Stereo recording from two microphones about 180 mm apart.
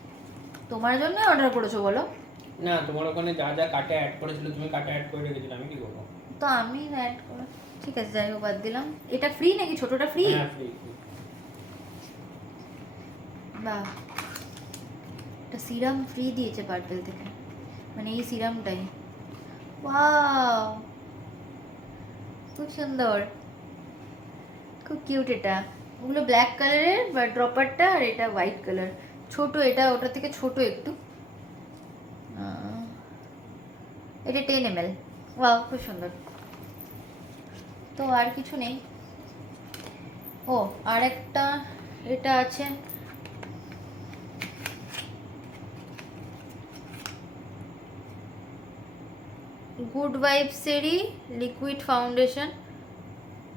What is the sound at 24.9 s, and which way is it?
A woman's voice, 15° right (ahead or behind).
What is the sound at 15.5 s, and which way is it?
A woman's voice, 15° right (ahead or behind).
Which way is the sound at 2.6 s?
25° right (ahead or behind).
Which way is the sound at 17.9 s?
15° right (ahead or behind).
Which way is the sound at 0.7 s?
15° right (ahead or behind).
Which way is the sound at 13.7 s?
10° right (ahead or behind).